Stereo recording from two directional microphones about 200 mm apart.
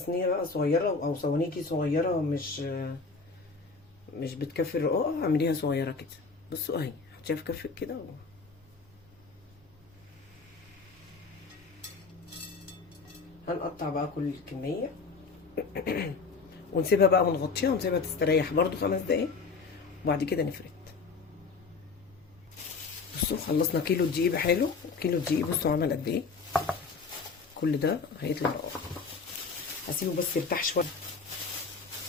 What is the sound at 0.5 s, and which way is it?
Speech, 50° left (ahead or behind).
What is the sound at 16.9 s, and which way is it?
Speech, 50° left (ahead or behind).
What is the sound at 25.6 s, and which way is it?
Speech, 50° left (ahead or behind).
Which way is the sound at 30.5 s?
45° left (ahead or behind).